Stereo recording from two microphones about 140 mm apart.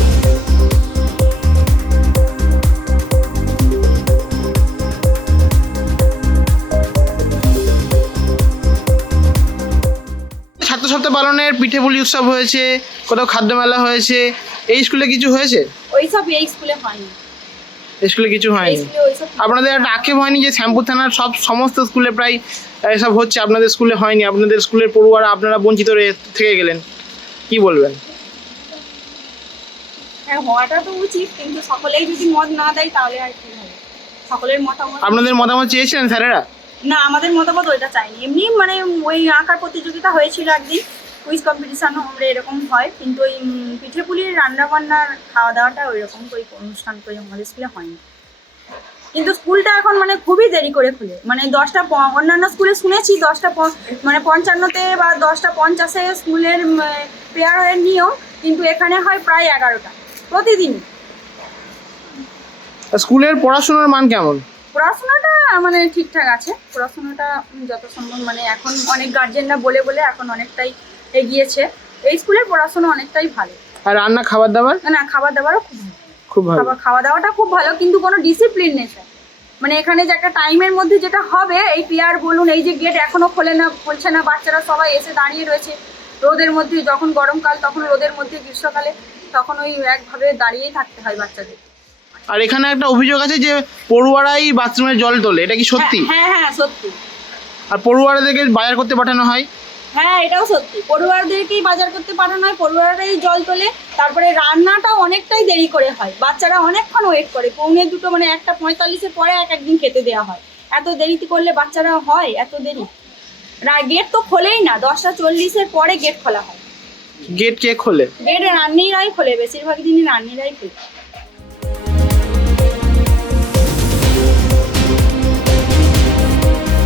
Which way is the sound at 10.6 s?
5° right (ahead or behind).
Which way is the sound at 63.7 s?
5° right (ahead or behind).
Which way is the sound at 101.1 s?
45° right (ahead or behind).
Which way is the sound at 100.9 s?
25° right (ahead or behind).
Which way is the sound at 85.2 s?
10° right (ahead or behind).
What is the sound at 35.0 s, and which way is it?
Speech, 5° right (ahead or behind).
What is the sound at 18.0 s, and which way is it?
Speech, 10° right (ahead or behind).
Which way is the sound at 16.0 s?
45° right (ahead or behind).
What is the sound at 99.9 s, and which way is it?
A woman's voice, 50° right (ahead or behind).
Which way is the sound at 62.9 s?
5° right (ahead or behind).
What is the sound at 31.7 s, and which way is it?
Speech, 35° right (ahead or behind).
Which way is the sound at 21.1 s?
5° right (ahead or behind).